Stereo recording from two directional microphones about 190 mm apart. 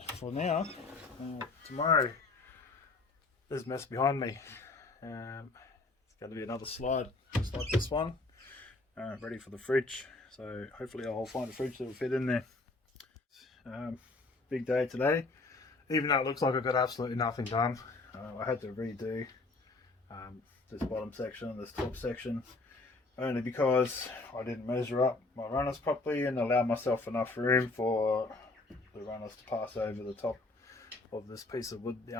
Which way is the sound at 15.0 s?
15° left (ahead or behind).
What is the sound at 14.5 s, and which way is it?
Speech, centre (ahead or behind).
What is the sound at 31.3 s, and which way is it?
Speech, 15° left (ahead or behind).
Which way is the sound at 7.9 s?
25° left (ahead or behind).